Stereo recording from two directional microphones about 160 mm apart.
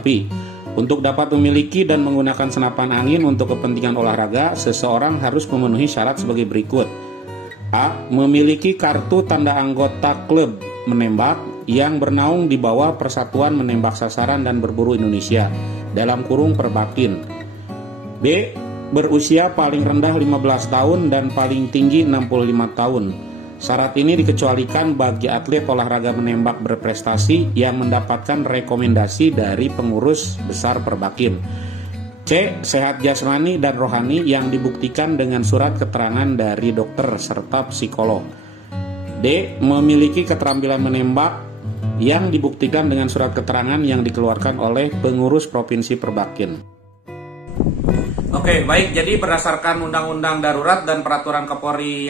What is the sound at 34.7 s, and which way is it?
Speech, 45° right (ahead or behind).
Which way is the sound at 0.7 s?
45° right (ahead or behind).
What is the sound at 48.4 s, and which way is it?
A man's voice, 10° left (ahead or behind).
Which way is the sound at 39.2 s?
40° right (ahead or behind).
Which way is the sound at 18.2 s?
50° right (ahead or behind).